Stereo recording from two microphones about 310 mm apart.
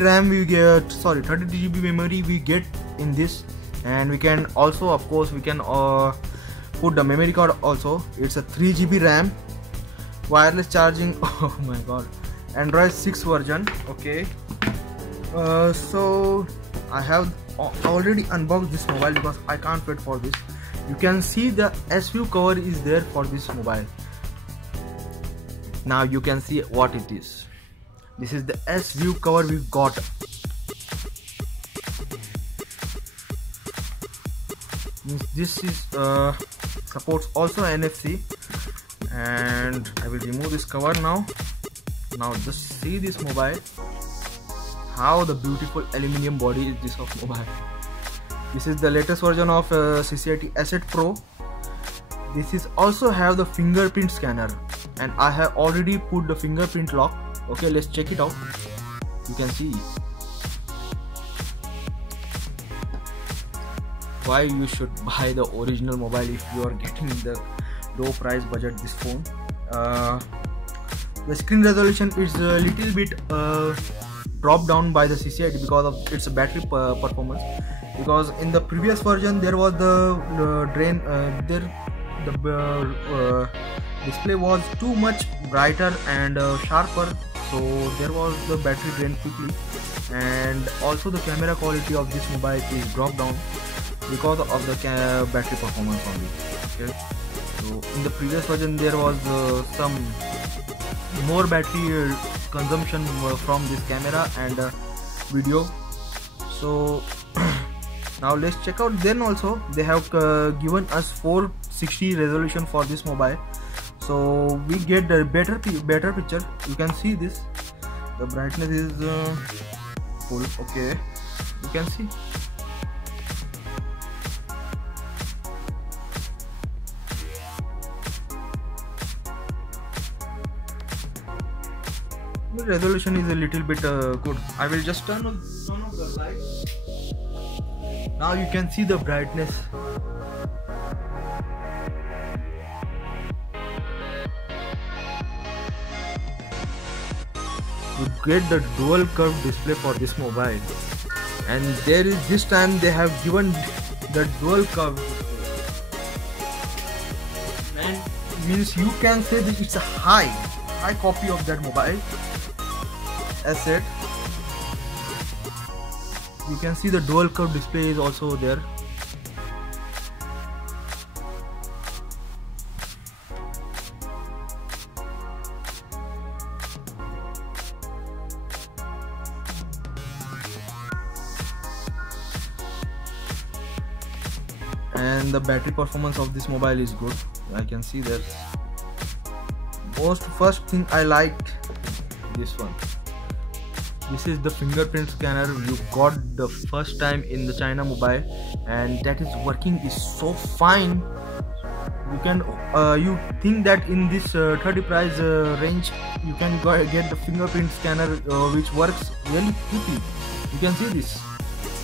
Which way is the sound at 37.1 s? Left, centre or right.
Centre.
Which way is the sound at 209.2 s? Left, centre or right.
Centre.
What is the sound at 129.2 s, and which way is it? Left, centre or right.
Music, centre.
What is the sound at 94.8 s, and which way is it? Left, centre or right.
Speech, centre.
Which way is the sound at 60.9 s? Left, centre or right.
Centre.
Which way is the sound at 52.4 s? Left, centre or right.
Centre.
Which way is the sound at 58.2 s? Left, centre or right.
Centre.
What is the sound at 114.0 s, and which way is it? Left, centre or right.
Speech, centre.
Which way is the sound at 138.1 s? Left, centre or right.
Centre.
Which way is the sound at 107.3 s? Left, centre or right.
Centre.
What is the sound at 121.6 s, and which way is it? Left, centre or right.
Music, centre.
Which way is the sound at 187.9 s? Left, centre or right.
Right.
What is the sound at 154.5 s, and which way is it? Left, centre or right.
Music, centre.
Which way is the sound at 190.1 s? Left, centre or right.
Centre.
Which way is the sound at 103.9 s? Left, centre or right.
Centre.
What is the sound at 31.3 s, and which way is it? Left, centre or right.
Music, centre.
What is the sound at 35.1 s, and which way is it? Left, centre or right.
Speech, centre.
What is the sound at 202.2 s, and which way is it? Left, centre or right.
Speech, centre.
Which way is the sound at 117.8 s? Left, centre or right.
Centre.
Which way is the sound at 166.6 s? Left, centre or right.
Centre.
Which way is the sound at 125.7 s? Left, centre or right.
Centre.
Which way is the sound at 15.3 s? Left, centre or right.
Centre.